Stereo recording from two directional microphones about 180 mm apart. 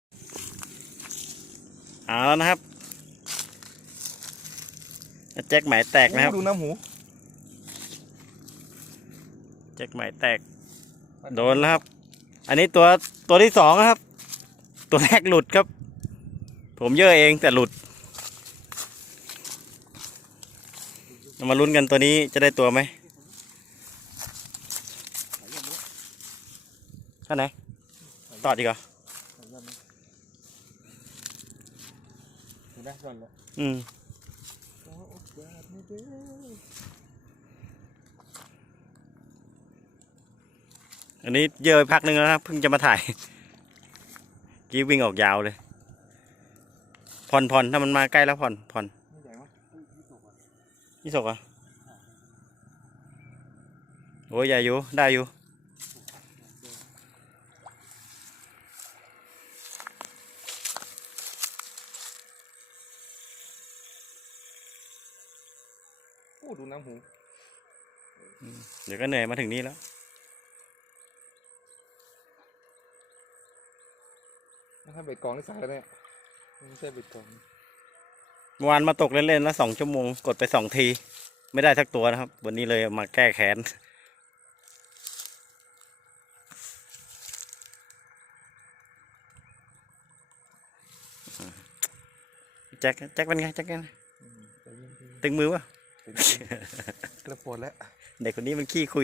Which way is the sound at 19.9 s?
Centre (ahead or behind).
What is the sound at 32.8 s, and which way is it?
Speech, 55° right (ahead or behind).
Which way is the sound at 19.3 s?
Centre (ahead or behind).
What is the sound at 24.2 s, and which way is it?
Clip-clop, 15° right (ahead or behind).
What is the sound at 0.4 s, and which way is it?
Walk, 10° right (ahead or behind).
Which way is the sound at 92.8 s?
15° right (ahead or behind).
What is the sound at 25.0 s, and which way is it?
Crumpling, 15° right (ahead or behind).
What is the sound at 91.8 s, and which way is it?
Vehicle, 5° right (ahead or behind).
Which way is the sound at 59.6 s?
15° right (ahead or behind).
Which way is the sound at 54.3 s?
10° right (ahead or behind).